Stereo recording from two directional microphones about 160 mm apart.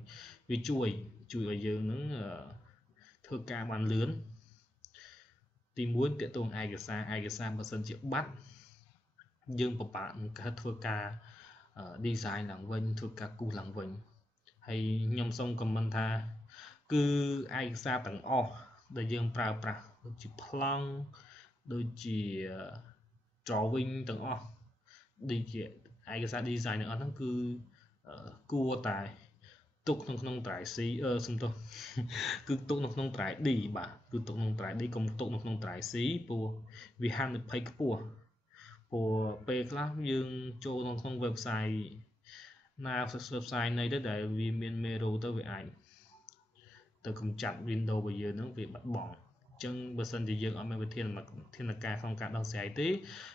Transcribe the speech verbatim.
vì chui chui ở dương nướng thơ ca bàn lướn tìm muốn tiện tông ai cái xa ai cái xa mà sân chịu bắt dương của bạn cả thơ ca design làng vinh thơ ca cu làng vinh hay nhom sông cầm bàn tha cứ ai xa tầng o để dương prao prao đôi chỉ plong đôi chỉ drawing tầng o đi chỉ ai cái xa design nữa nó cứ cua tài tục nông nông trải xí ơ xong thôi cứ tục nông nông trải đi bà cứ tục nông trải đi cùng tục nông nông trải xí bùa vì ham được thấy cái bùa bùa pe class dương cho nông nông website nào website này đó để vì miền mê đồ tới về ảnh từ cùng chặt Windows bây giờ nó việc bắt bỏ chân bờ sân thì dương ở mấy thiên mà thiên là ca không cả đâu xài tí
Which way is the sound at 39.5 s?
Centre (ahead or behind).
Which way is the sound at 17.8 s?
Centre (ahead or behind).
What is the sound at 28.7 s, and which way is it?
Speech, 5° left (ahead or behind).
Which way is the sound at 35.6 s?
Centre (ahead or behind).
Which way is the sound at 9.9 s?
Centre (ahead or behind).